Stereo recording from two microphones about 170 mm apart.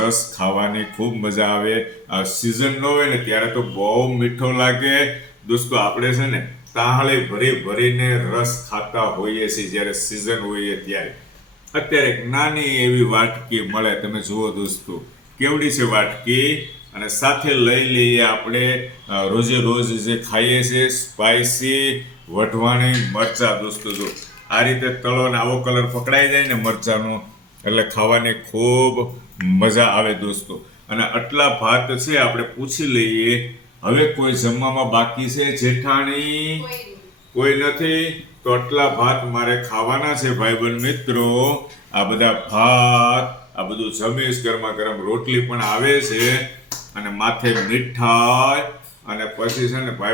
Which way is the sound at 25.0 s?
10° right (ahead or behind).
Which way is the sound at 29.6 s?
55° right (ahead or behind).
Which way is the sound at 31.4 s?
10° right (ahead or behind).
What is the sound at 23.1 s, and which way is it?
Speech, 10° right (ahead or behind).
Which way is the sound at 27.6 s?
65° right (ahead or behind).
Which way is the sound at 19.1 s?
40° right (ahead or behind).